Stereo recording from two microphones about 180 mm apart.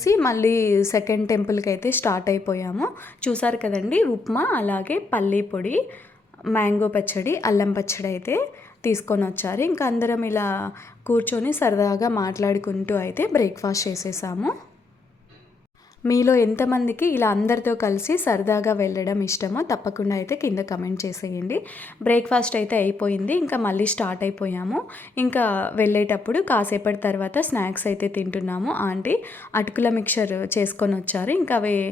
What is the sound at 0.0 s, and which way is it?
A woman's voice, 15° left (ahead or behind).